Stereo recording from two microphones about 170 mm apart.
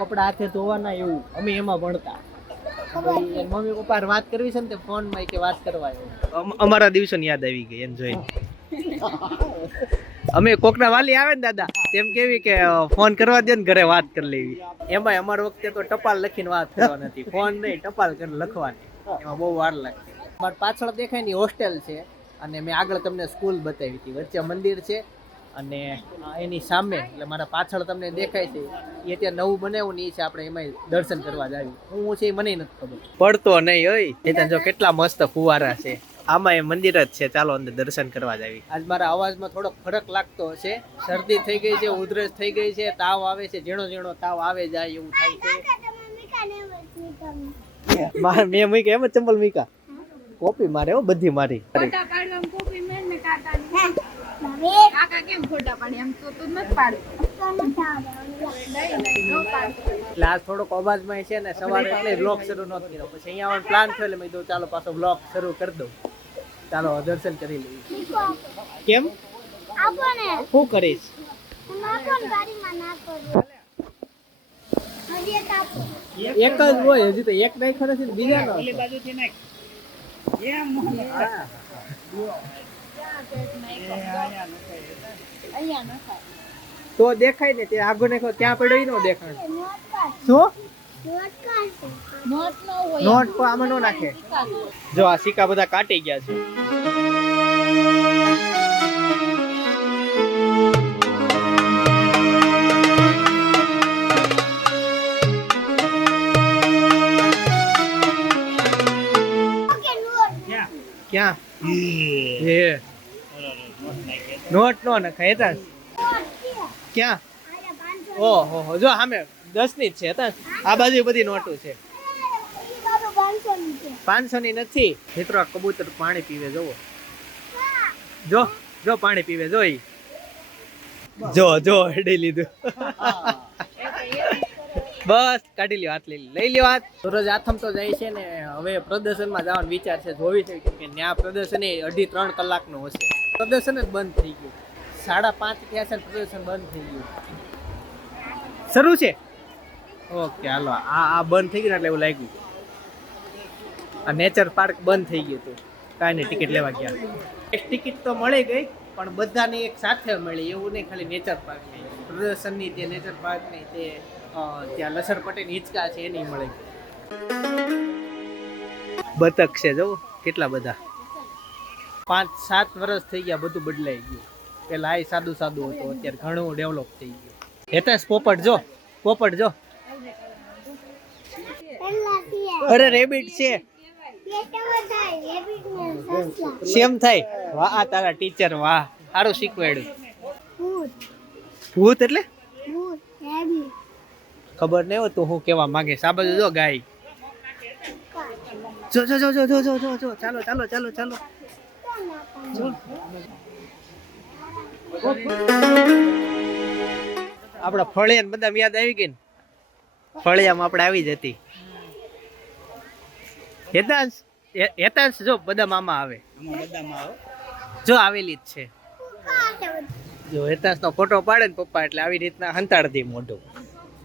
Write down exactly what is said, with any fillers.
કપડા હાથે ધોવાના એવું અમે એમાં ભણતા. મમ્મી પપ્પા વાત કરવી છે ને તે ફોન માં કે વાત કરવા અમારા દિવસો ની યાદ આવી ગઈ એમ જોઈ. અમે કોકના વાલી આવે ને દાદા તેમ કેવી કે ફોન કરવા દે ને ઘરે વાત કરી લેવી. એમાં અમારા વખતે તો ટપાલ લખીને વાત કરવાની હતી, ફોન નહીં ટપાલ કરીને લખવાની, એમાં બહુ વાર લાગતી. મારી પાછળ દેખાય ની હોસ્ટેલ છે અને મેં આગળ તમને સ્કૂલ બતાવી હતી. વચ્ચે મંદિર છે અને એની સામે એટલે મારા પાછળ તમને દેખાય છે એ ત્યાં નવું બનાવ્યું ને એ છે આપણે એમાં દર્શન કરવા જ આવ્યું. હું છે એ મને નથી ખબર. પડતો નહીં હોય એ ત્યાં જો કેટલા મસ્ત ફુવારા છે. આમાં એ મંદિર જ છે, ચાલો અંદર દર્શન કરવા જ આવી. આજ મારા અવાજમાં થોડોક ફરક લાગતો હશે, શરદી થઈ ગઈ છે, ઉધરસ થઈ ગઈ છે, તાવ આવે છે, ઝીણો ઝીણો તાવ આવે જાય એવું થાય છે. મેં મૂક્યા એમ જ ચંપલ મૂક્યા, કોપી મારે હો બધી મારી. એટલે આ થોડોક અવાજમાં છે ને સવારે એટલે બ્લોગ શરૂ નહોતો કર્યો, પછી અહીંયા આવવાનો પ્લાન થયો એટલે મેં કીધું ચાલો પાછો બ્લોગ શરૂ કરી દઉં. ચાલો દર્શન કરી લઈએ. કેમ શું કરીશ? એક જ હોય હજી તો એક નહીં ખરે છે બીજા નો બાજુથી નાખ. તો દેખાય ને ત્યાં આગળ નાખો ત્યાં પડ્યો નો દેખાય. શું નોટ પર આમાં નો નાખે. જો આ સિક્કા બધા કાટી ગયા છે. ક્યાં એ નોટ નો નખાય હતા. ક્યાં? ઓહો જો સામે દસ ની જ છે હતા. આ બાજુ બધી નોટો છે. પાંચસો ની નથી મિત્રો. આ કબૂતર પાણી પીવે જોવો, જો જો પાણી પીવે જોઈ, જો જો હેડી લીધું. બસ કાઢી લ્યો હાથ, લઈ લઈ લ્યો હાથ. રોજ આથમ તો જાય છે ને હવે પ્રદર્શનમાં જવાનો વિચાર છે, જોવી છે કે ત્યાં પ્રદર્શન અઢી ત્રણ કલાકનું હશે. પ્રદર્શન જ બંધ થઈ ગયું, સાડા પાંચ થયા છે પ્રદર્શન બંધ થઈ ગયું. શરૂ છે ઓકે હાલો. આ આ બંધ થઈ ગયું એટલે એવું લાગ્યું. આ નેચર પાર્ક બંધ થઈ ગયું હતું, કાંઈ નહીં ટિકિટ લેવા ગયા. એક ટિકિટ તો મળી ગઈ પણ બધાને એક સાથે મળી એવું નહીં, ખાલી નેચર પાર્ક નહીં, પ્રદર્શનની તે નેચર પાર્ક નહીં તે ત્યાં લસર પટેલ હિંચકા છે એ નહીં મળે. બતક છે જો કેટલા બધા. પાંચ સાત વર્ષ થઈ ગયા બધું બદલાઈ ગયું. પેલા આ સાદું સાદું હતું, અત્યારે ઘણું ડેવલપ થઈ ગયું. હેતાશ પોપટ જો, પોપટ જો. અરે રેબિટ છે. સેમ થાય. વાહ તારા ટીચર વાહ, સારું શીખવાડ્યું. ભૂત એટલે ખબર નહીં હોતું હું કેવા માંગે. આ બાજુ જો ગાય. જો જો જો જો જો જો જો ચાલો ચાલો ચાલો ચાલો. આપડા ફળિયા બધા યાદ આવી ગઈ ને. ફળિયામાં આપણે આવી જતી. હેતાંશ હેતાંશ જો બધા મામા આવે, જો આવેલી જ છે. જો હેતાંશ નો ફોટો પાડે ને પપ્પા એટલે આવી રીતના હંતાડતી મોઢું.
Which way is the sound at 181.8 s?
25° left (ahead or behind).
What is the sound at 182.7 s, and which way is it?
Speech, 10° left (ahead or behind).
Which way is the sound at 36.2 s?
Centre (ahead or behind).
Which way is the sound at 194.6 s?
5° left (ahead or behind).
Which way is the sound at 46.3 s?
45° right (ahead or behind).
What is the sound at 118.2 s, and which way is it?
Speech, 5° right (ahead or behind).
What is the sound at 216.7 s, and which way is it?
Speech, 45° left (ahead or behind).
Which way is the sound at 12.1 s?
20° right (ahead or behind).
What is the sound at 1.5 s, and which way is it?
Speech, 5° right (ahead or behind).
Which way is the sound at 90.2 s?
25° left (ahead or behind).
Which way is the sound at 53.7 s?
50° left (ahead or behind).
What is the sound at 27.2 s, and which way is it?
Speech, 5° left (ahead or behind).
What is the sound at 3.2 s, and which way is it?
Speech, 5° right (ahead or behind).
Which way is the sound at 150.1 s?
5° left (ahead or behind).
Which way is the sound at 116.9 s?
15° right (ahead or behind).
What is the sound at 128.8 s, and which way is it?
Speech, 5° right (ahead or behind).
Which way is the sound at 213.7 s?
15° left (ahead or behind).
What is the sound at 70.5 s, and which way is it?
Speech, 40° left (ahead or behind).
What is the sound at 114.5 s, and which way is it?
Speech, centre (ahead or behind).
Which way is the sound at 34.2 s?
5° right (ahead or behind).